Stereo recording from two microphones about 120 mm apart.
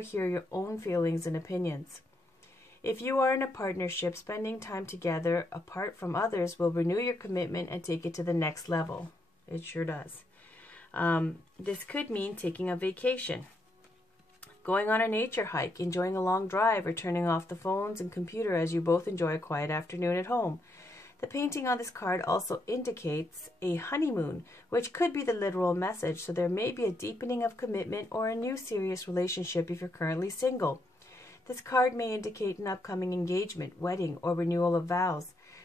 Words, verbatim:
hear your own feelings and opinions. If you are in a partnership, spending time together apart from others will renew your commitment and take it to the next level. It sure does. Um, this could mean taking a vacation, going on a nature hike, enjoying a long drive, or turning off the phones and computer as you both enjoy a quiet afternoon at home. The painting on this card also indicates a honeymoon, which could be the literal message, so there may be a deepening of commitment or a new serious relationship if you're currently single. This card may indicate an upcoming engagement, wedding, or renewal of vows.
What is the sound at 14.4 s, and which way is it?
Speech, 10° left (ahead or behind).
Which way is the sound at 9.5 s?
20° left (ahead or behind).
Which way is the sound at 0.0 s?
20° left (ahead or behind).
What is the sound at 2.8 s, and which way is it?
Speech, 20° left (ahead or behind).